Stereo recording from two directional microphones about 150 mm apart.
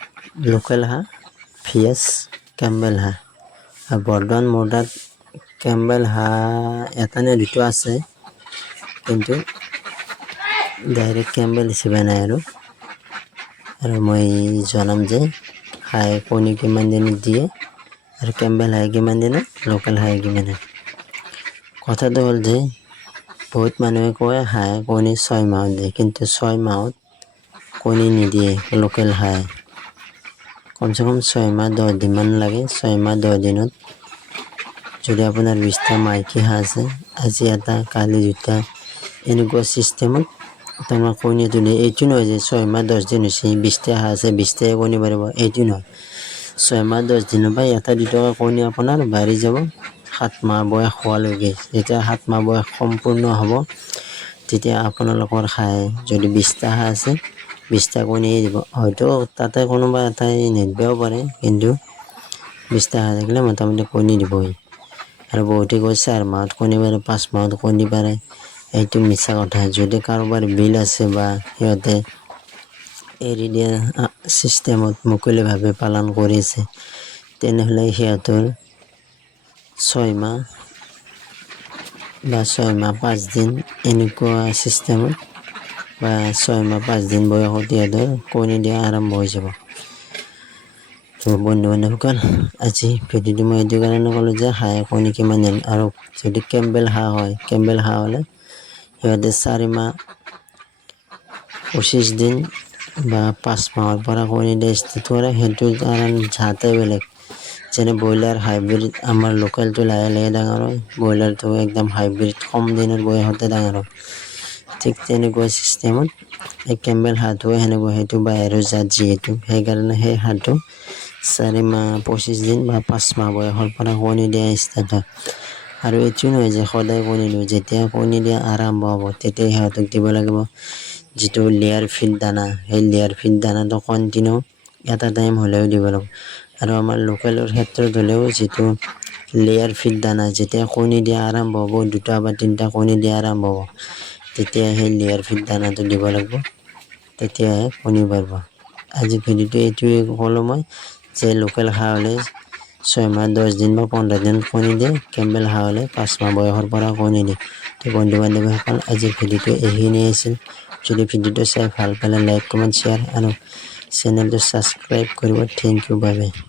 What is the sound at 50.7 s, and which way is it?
Speech, 35° left (ahead or behind).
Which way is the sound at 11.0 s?
50° left (ahead or behind).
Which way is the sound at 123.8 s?
45° left (ahead or behind).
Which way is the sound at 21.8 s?
35° left (ahead or behind).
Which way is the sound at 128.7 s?
35° left (ahead or behind).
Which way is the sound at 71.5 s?
35° left (ahead or behind).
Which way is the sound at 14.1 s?
35° left (ahead or behind).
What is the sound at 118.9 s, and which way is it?
Speech, 50° left (ahead or behind).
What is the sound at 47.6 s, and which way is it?
Speech, 35° left (ahead or behind).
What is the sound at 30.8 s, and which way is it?
Speech, 30° left (ahead or behind).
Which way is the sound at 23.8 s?
35° left (ahead or behind).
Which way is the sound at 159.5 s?
35° left (ahead or behind).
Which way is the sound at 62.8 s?
40° left (ahead or behind).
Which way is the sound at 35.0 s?
35° left (ahead or behind).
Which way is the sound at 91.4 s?
35° left (ahead or behind).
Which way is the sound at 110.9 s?
30° left (ahead or behind).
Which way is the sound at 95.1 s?
35° left (ahead or behind).